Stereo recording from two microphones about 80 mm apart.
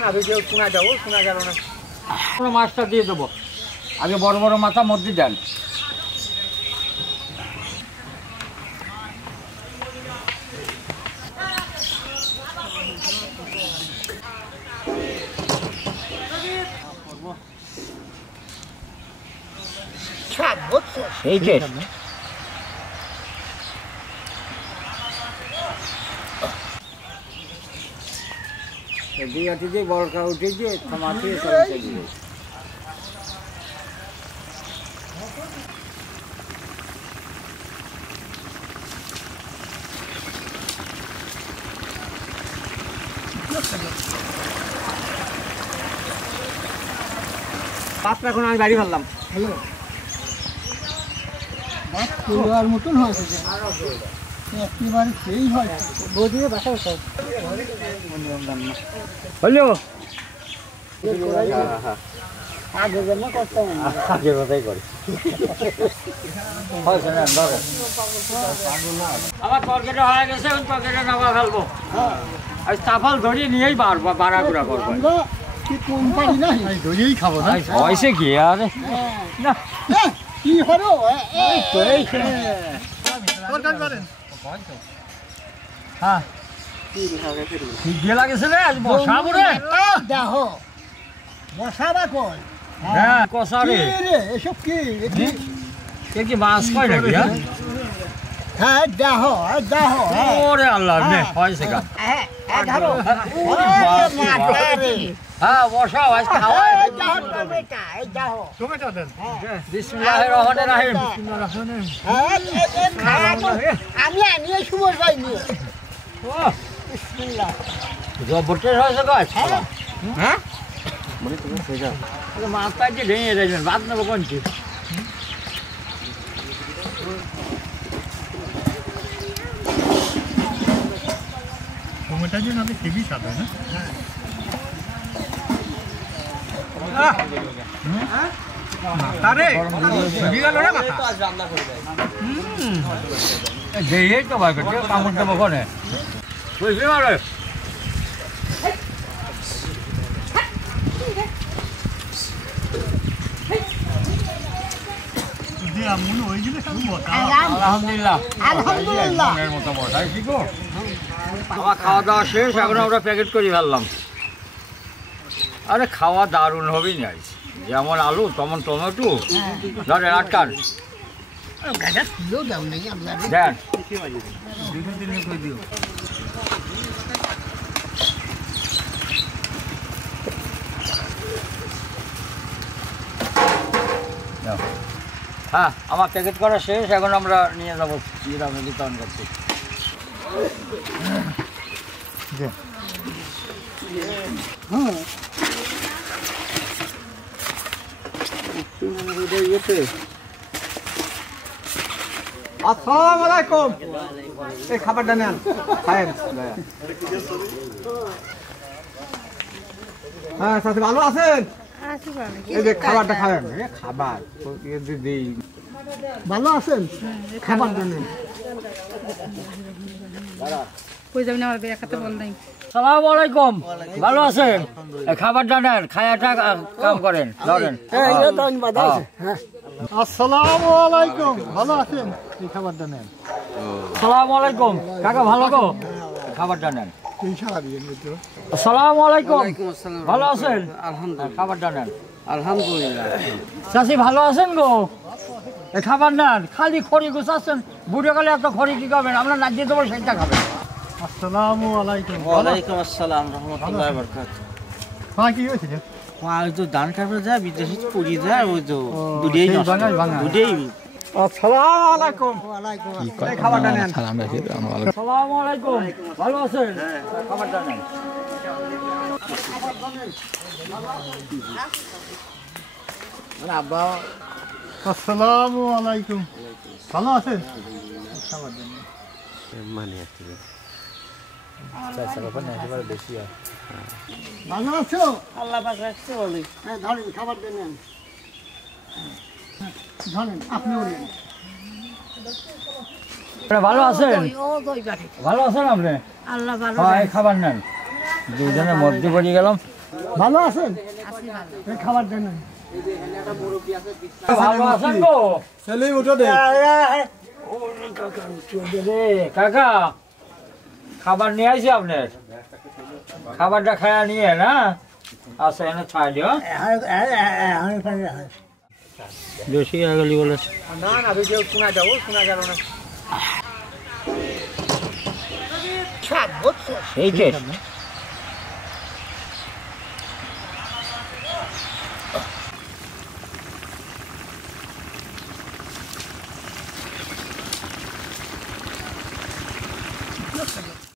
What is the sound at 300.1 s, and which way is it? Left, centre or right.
Speech, right.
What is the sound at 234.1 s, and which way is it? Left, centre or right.
A man's voice, centre.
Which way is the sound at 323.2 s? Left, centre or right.
Right.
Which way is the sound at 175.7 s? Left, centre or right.
Right.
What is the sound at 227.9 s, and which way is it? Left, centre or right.
A man's voice, right.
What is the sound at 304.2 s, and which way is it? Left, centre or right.
Speech, centre.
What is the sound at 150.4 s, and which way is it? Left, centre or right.
Livestock, right.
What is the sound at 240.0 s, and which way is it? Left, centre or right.
Speech, centre.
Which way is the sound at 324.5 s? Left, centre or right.
Right.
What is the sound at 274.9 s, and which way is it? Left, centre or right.
Speech, right.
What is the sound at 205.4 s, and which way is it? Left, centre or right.
Speech, left.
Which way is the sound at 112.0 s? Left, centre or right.
Centre.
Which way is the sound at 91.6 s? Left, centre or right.
Centre.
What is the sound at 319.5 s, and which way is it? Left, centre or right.
Speech, centre.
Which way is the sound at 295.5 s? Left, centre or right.
Centre.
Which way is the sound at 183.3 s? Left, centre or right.
Right.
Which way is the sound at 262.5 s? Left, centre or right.
Centre.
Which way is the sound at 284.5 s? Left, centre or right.
Centre.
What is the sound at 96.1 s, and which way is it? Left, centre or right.
Speech, centre.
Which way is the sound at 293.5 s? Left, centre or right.
Right.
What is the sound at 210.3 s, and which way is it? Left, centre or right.
Speech, centre.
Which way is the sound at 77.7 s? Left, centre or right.
Centre.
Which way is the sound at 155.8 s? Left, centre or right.
Centre.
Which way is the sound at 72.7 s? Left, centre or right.
Centre.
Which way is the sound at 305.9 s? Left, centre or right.
Centre.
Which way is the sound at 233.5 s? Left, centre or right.
Centre.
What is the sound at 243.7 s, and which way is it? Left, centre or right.
A man's voice, centre.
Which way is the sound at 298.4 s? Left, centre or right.
Centre.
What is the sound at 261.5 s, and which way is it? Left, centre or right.
Speech, right.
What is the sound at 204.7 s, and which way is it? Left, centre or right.
Speech, centre.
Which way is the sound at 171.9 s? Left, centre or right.
Centre.